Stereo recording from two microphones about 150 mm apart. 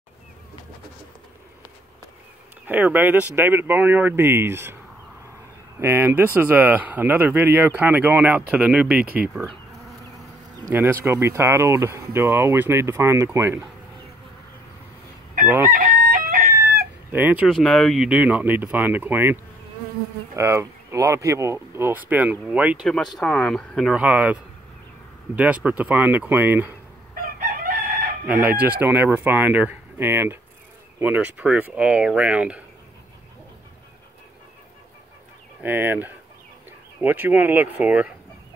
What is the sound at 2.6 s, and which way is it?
Speech, 10° right (ahead or behind).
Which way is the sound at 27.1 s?
70° right (ahead or behind).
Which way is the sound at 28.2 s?
15° right (ahead or behind).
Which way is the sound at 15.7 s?
75° right (ahead or behind).